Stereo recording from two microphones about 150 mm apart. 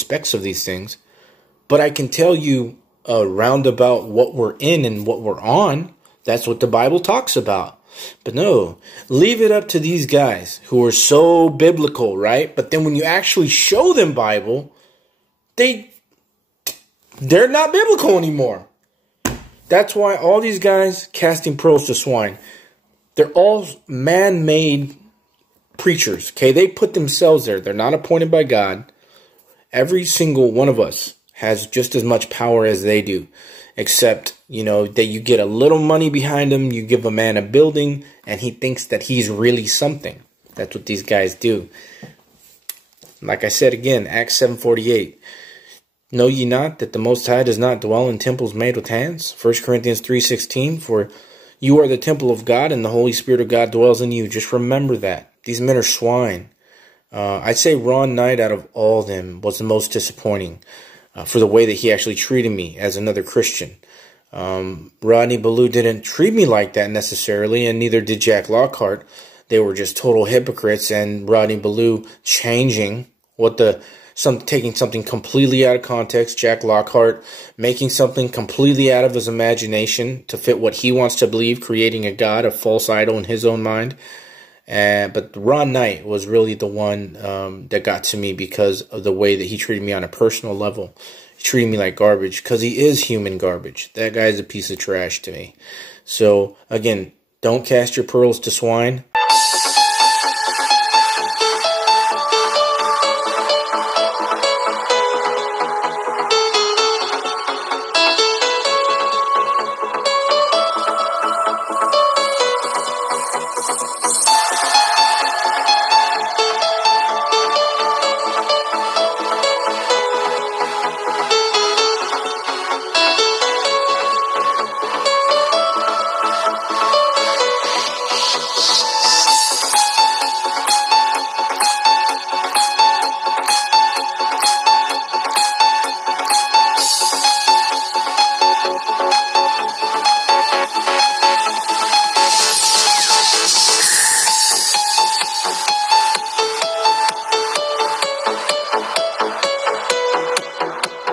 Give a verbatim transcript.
aspects of these things, but I can tell you uh, roundabout what we're in and what we're on. That's what the Bible talks about. But no, leave it up to these guys who are so biblical, right? But then when you actually show them Bible, they, they're not biblical anymore. That's why all these guys casting pearls to swine, they're all man-made preachers, okay? They put themselves there. They're not appointed by God. Every single one of us has just as much power as they do, except, you know, that you get a little money behind him, you give a man a building, and he thinks that he's really something. That's what these guys do. Like I said again, Acts seven forty-eight. Know ye not that the Most High does not dwell in temples made with hands? First Corinthians three sixteen. For you are the temple of God, and the Holy Spirit of God dwells in you. Just remember that. These men are swine. Uh, I'd say Ron Knight, out of all of them, was the most disappointing uh, for the way that he actually treated me as another Christian. Um, Rodney Ballou didn't treat me like that necessarily, and neither did Jack Lockhart. They were just total hypocrites, and Rodney Ballou changing what the some taking something completely out of context. Jack Lockhart making something completely out of his imagination to fit what he wants to believe, creating a god, a false idol in his own mind. Uh, but Ron Knight was really the one um, that got to me because of the way that he treated me on a personal level. He treated me like garbage because he is human garbage. That guy's a piece of trash to me. So, again, don't cast your pearls to swine.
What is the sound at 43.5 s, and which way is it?
Speech, 25° right (ahead or behind).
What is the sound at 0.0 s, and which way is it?
Speech, 15° left (ahead or behind).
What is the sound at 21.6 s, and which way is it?
Speech, 15° left (ahead or behind).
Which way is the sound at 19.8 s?
15° left (ahead or behind).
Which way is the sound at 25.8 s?
15° left (ahead or behind).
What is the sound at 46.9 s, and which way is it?
Speech, 15° left (ahead or behind).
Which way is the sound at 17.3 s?
10° left (ahead or behind).